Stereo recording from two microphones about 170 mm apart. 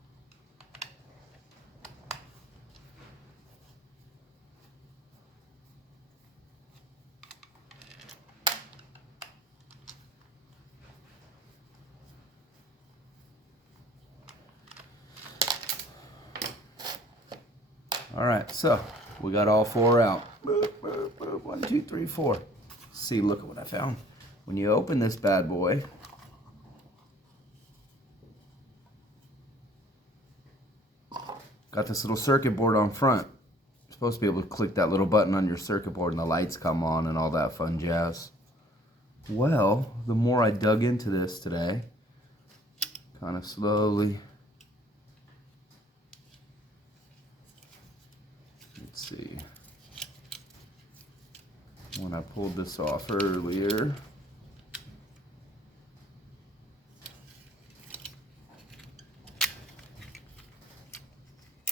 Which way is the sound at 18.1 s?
20° left (ahead or behind).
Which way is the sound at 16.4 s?
25° right (ahead or behind).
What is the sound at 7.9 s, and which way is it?
Coin, 5° right (ahead or behind).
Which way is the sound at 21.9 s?
20° left (ahead or behind).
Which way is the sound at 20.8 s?
20° left (ahead or behind).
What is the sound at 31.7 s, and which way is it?
Speech, 20° left (ahead or behind).